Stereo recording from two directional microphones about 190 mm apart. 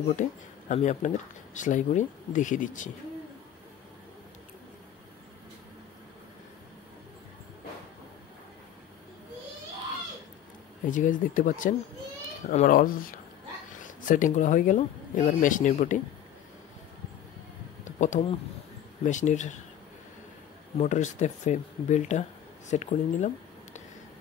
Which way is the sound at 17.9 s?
40° left (ahead or behind).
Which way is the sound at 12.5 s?
40° left (ahead or behind).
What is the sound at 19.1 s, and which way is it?
Speech, 40° left (ahead or behind).